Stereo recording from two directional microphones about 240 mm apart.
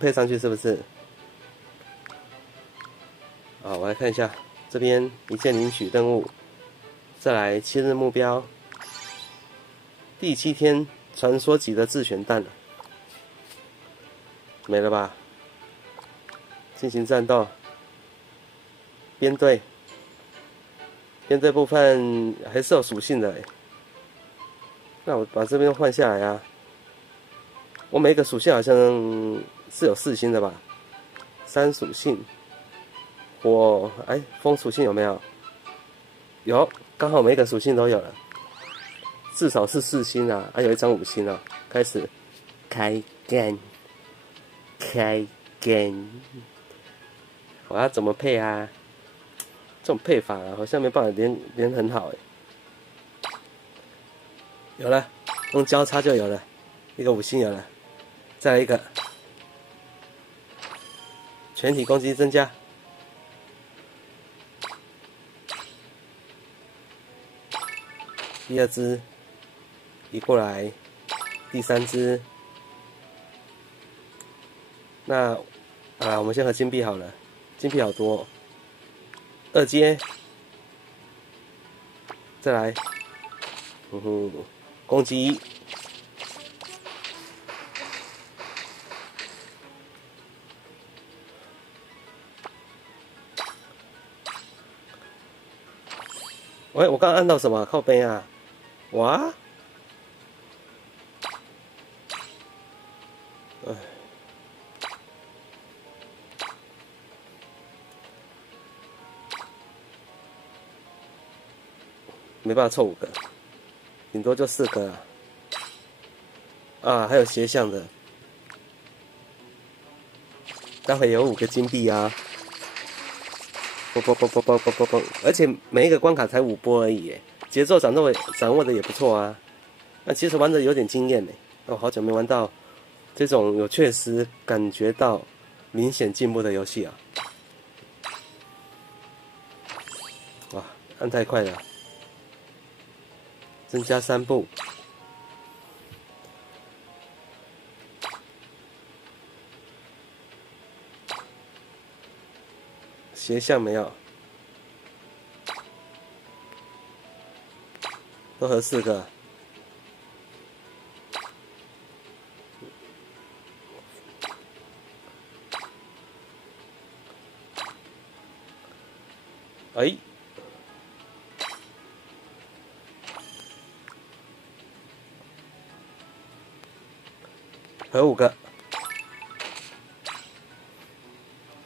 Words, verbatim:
配上去是不是？啊，我来看一下，这边一键领取任务，再来七日目标，第七天传说级的自选蛋了，没了吧？进行战斗，编队，编队部分还是有属性的哎。那我把这边换下来啊。我每一个属性好像是有四星的吧？三属性，火哎，风属性有没有？有，刚好每一个属性都有了，至少是四星啊！还、啊、有一张五星啊！开始，开干，开干。我要怎么配啊？这种配法啊，好像没办法连连很好哎。有了，用交叉就有了，一个五星有了，再来一个，全体攻击增加，第二只移过来，第三只，那啊，我们先合金币好了。金币好多、哦，二阶，再来，嗯哼，攻击，喂，我刚刚按到什么？靠背啊！哇！哎。没办法凑五个，顶多就四个啊！啊，还有斜向的，待会有五个金币啊！啵啵啵啵啵啵啵啵，而且每一个关卡才五波而已耶，节奏掌握掌握的也不错啊！那其实玩的有点经验呢，我、哦、好久没玩到这种有确实感觉到明显进步的游戏啊！哇，按太快了。增加三步，斜向没有，都合四个，哎。合五个，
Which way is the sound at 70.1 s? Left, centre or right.
Centre.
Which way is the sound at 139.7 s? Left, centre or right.
Centre.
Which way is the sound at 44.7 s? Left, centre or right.
Centre.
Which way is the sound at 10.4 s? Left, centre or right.
Centre.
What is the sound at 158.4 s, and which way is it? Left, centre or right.
Speech, centre.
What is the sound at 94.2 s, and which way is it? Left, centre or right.
Music, centre.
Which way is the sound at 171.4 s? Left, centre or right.
Centre.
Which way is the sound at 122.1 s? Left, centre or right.
Centre.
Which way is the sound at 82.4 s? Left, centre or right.
Centre.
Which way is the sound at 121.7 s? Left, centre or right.
Centre.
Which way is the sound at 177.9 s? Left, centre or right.
Centre.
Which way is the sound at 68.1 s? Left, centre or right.
Centre.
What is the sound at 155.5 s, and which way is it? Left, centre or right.
Plop, centre.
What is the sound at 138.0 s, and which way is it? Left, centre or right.
Music, centre.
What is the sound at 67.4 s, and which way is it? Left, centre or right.
Clink, centre.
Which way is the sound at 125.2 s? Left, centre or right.
Centre.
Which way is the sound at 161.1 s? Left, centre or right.
Centre.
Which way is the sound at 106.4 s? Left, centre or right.
Centre.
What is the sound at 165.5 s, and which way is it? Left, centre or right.
Plop, centre.